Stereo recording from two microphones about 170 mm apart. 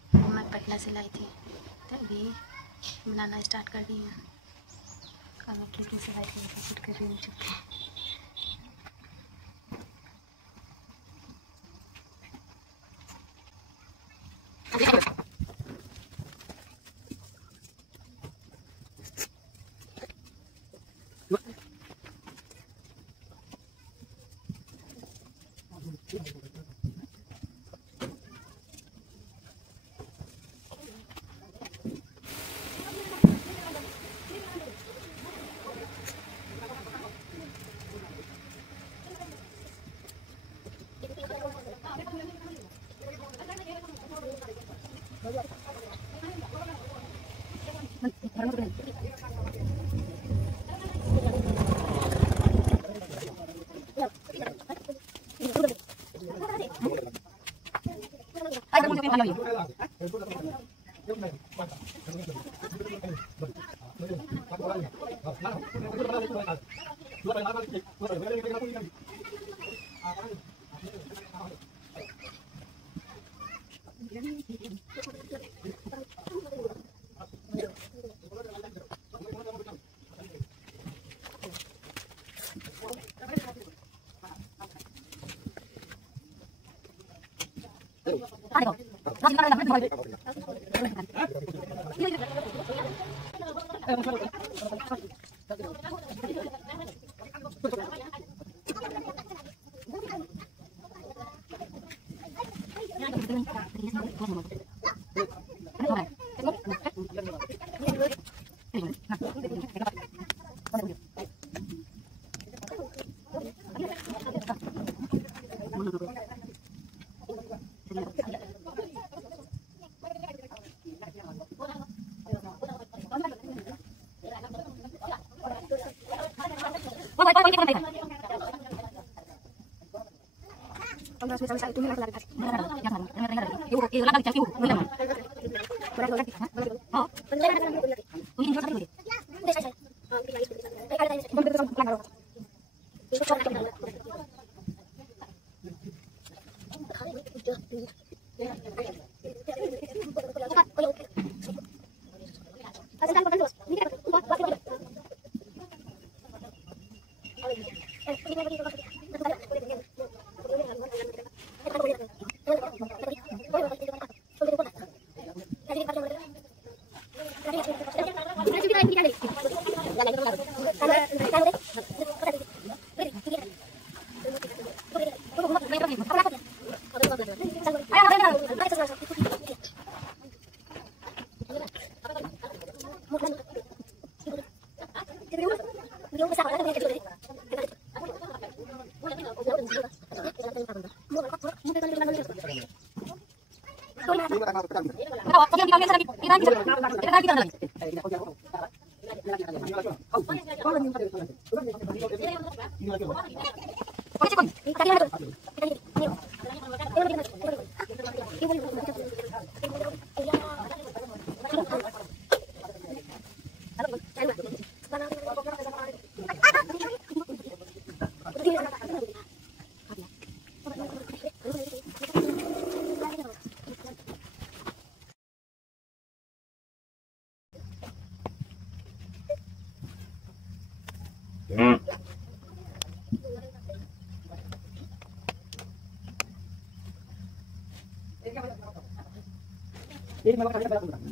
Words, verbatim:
वो मैं पटना से लाई थी, तो अभी बनाना स्टार्ट कर दी है। और मैं खिड़की से वाइट कलर का सूट कर रही हूँ चुपके। एक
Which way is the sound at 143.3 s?
50° left (ahead or behind).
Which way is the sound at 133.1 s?
15° left (ahead or behind).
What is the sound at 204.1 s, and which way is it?
Goat, centre (ahead or behind).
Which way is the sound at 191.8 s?
60° left (ahead or behind).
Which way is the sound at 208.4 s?
45° left (ahead or behind).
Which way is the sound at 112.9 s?
25° left (ahead or behind).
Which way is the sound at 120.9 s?
30° left (ahead or behind).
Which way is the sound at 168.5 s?
55° left (ahead or behind).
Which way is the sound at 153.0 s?
50° left (ahead or behind).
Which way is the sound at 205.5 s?
15° left (ahead or behind).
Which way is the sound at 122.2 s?
30° left (ahead or behind).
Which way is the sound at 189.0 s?
25° left (ahead or behind).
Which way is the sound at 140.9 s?
5° left (ahead or behind).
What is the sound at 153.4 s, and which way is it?
Chicken, 50° left (ahead or behind).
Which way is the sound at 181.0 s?
30° left (ahead or behind).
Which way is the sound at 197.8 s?
20° left (ahead or behind).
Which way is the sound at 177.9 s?
10° left (ahead or behind).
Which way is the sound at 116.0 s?
30° left (ahead or behind).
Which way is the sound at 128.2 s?
30° left (ahead or behind).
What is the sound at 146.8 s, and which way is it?
Goat, 25° left (ahead or behind).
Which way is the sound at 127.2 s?
10° left (ahead or behind).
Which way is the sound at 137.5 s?
60° left (ahead or behind).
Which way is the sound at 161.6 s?
15° left (ahead or behind).